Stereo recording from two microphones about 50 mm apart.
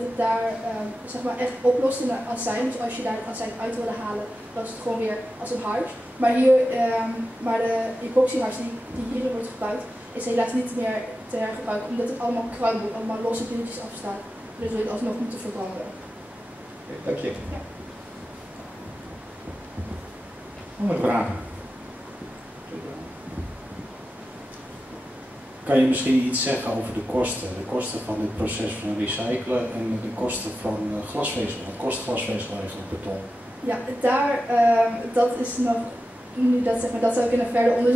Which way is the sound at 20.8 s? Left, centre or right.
Right.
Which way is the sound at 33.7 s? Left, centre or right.
Right.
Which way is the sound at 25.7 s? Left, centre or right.
Right.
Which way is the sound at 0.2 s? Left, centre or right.
Right.